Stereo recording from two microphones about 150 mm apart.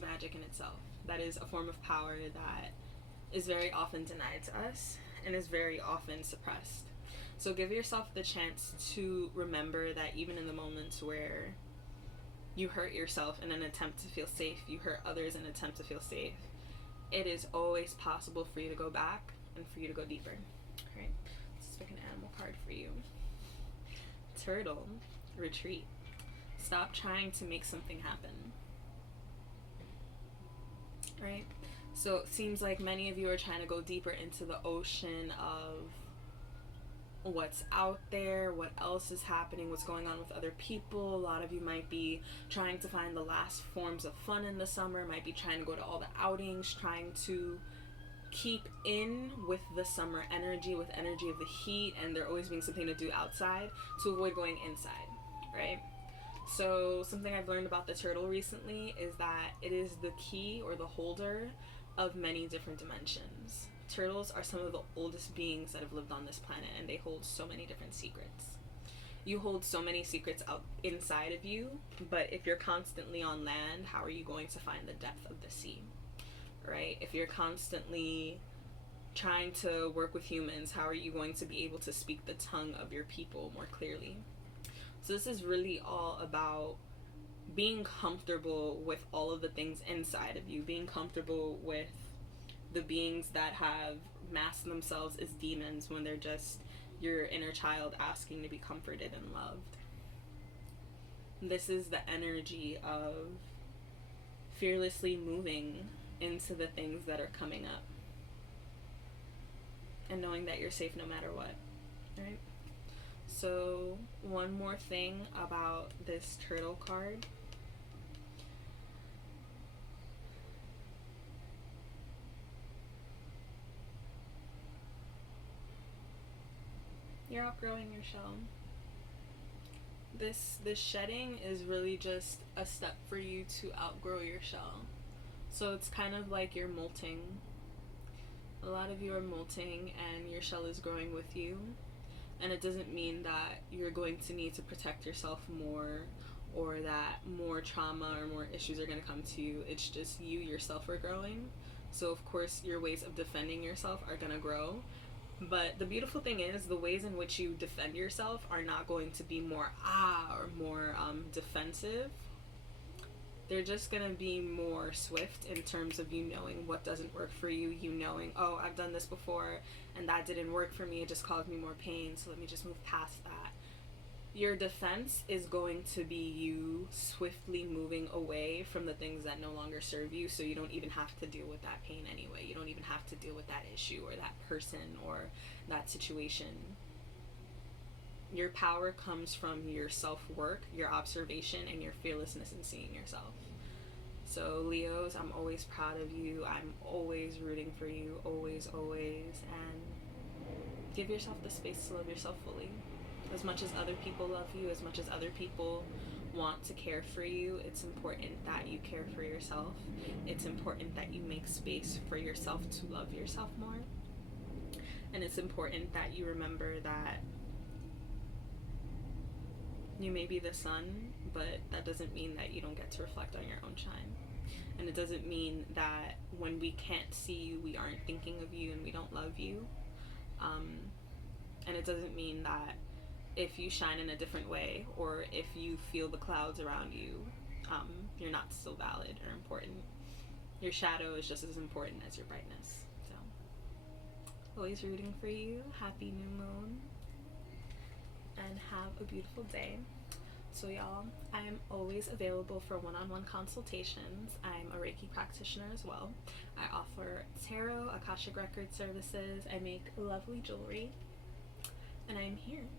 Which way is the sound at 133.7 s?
50° right (ahead or behind).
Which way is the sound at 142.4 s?
50° right (ahead or behind).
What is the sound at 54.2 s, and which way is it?
Speech, 35° right (ahead or behind).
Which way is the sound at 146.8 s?
50° right (ahead or behind).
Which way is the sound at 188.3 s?
50° right (ahead or behind).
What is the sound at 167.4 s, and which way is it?
Speech, 40° right (ahead or behind).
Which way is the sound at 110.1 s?
45° right (ahead or behind).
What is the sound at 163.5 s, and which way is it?
Speech, 55° right (ahead or behind).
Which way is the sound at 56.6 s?
50° right (ahead or behind).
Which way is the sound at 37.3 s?
50° right (ahead or behind).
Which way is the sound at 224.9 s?
55° right (ahead or behind).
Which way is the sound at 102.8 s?
40° right (ahead or behind).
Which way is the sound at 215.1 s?
40° right (ahead or behind).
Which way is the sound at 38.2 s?
30° right (ahead or behind).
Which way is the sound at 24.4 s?
40° right (ahead or behind).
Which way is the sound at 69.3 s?
55° right (ahead or behind).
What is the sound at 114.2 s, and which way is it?
Speech, 35° right (ahead or behind).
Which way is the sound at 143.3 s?
50° right (ahead or behind).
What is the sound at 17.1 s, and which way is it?
Speech, 50° right (ahead or behind).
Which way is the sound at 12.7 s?
45° right (ahead or behind).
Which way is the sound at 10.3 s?
40° right (ahead or behind).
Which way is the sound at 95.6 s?
45° right (ahead or behind).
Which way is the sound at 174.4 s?
55° right (ahead or behind).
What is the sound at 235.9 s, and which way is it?
A woman's voice, 55° right (ahead or behind).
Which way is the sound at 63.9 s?
50° right (ahead or behind).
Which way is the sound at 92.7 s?
50° right (ahead or behind).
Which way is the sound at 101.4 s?
55° right (ahead or behind).